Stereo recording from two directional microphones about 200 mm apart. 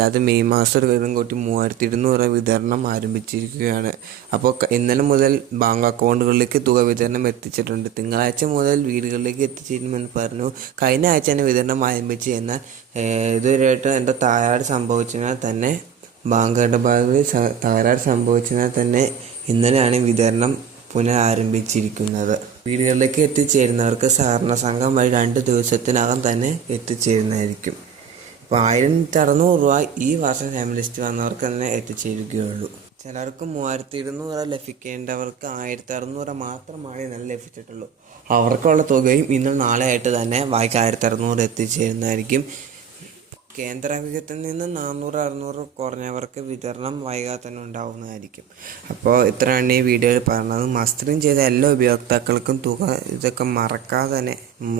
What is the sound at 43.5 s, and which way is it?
Speech, 40° right (ahead or behind).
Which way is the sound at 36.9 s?
40° right (ahead or behind).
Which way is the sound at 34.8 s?
40° right (ahead or behind).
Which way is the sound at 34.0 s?
20° right (ahead or behind).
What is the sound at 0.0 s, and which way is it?
Speech, 50° right (ahead or behind).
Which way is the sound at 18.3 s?
40° right (ahead or behind).